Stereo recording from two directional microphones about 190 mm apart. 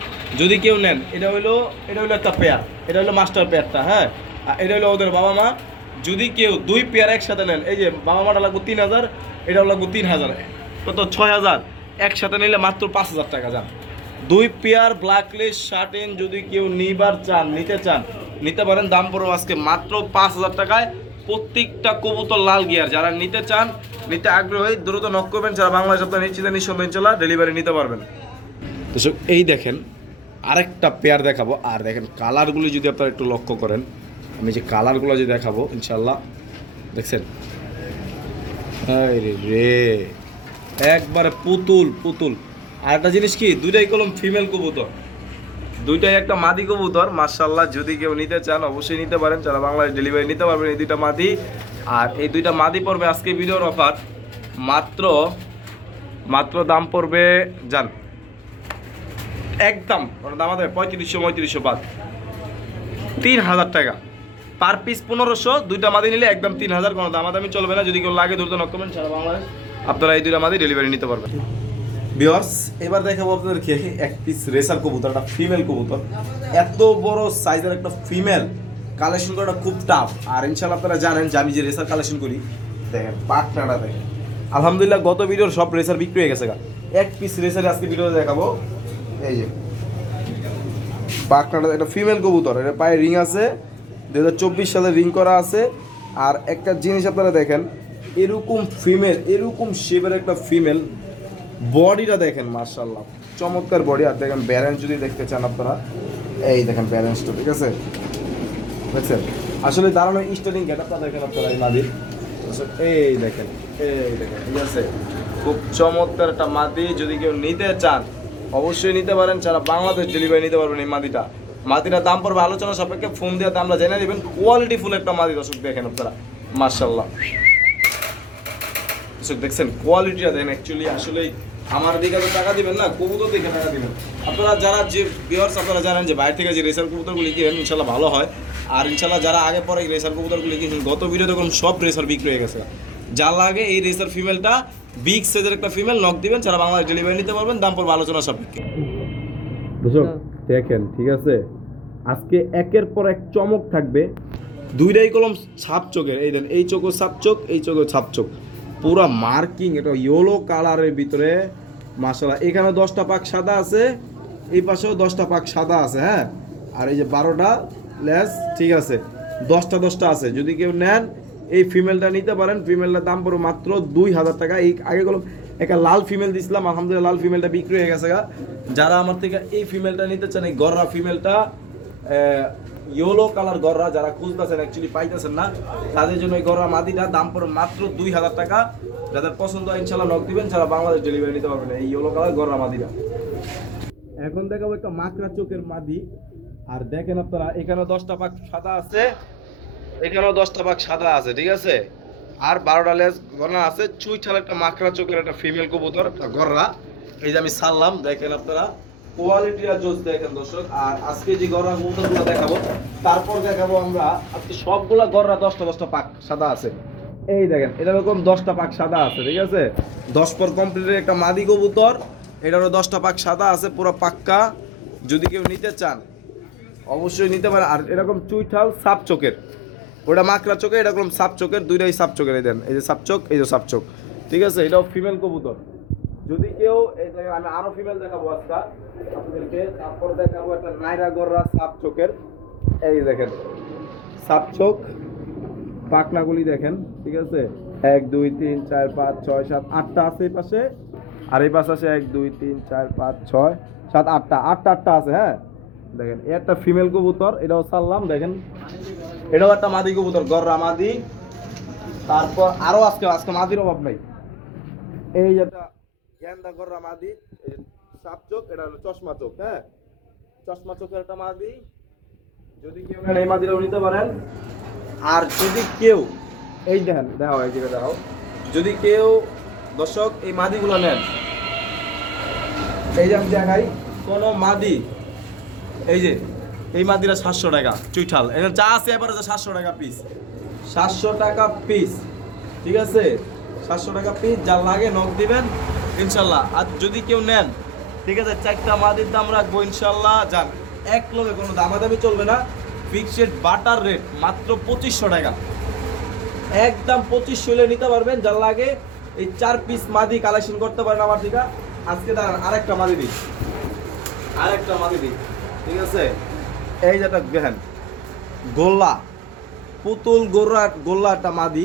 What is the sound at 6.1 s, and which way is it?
A man's voice, 70° right (ahead or behind).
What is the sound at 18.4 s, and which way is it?
A man's voice, 65° right (ahead or behind).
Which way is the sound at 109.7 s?
25° left (ahead or behind).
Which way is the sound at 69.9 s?
25° right (ahead or behind).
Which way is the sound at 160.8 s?
50° right (ahead or behind).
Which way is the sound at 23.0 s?
30° right (ahead or behind).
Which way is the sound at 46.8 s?
5° right (ahead or behind).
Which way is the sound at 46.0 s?
25° right (ahead or behind).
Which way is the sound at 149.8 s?
30° right (ahead or behind).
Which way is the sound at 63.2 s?
20° right (ahead or behind).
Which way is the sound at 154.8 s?
50° right (ahead or behind).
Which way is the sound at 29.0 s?
45° right (ahead or behind).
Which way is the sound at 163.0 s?
55° right (ahead or behind).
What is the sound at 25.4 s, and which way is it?
A man's voice, 5° right (ahead or behind).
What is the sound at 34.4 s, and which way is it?
Speech, 65° right (ahead or behind).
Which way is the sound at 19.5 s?
25° right (ahead or behind).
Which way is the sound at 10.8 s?
45° right (ahead or behind).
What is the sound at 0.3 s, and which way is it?
A man's voice, 75° right (ahead or behind).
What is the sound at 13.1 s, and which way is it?
A man's voice, 70° right (ahead or behind).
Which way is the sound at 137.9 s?
40° right (ahead or behind).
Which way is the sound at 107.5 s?
35° left (ahead or behind).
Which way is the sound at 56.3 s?
10° right (ahead or behind).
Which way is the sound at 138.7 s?
50° right (ahead or behind).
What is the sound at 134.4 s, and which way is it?
A man's voice, 65° right (ahead or behind).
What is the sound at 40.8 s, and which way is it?
A man's voice, 65° right (ahead or behind).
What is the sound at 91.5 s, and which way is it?
Speech, 10° left (ahead or behind).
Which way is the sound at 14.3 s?
85° right.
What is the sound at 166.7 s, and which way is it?
A man's voice, 75° right (ahead or behind).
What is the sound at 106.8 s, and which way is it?
Speech, 20° left (ahead or behind).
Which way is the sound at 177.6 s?
75° right (ahead or behind).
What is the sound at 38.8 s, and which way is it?
A man's voice, 45° right (ahead or behind).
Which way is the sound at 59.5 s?
35° right (ahead or behind).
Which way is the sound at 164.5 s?
90° right.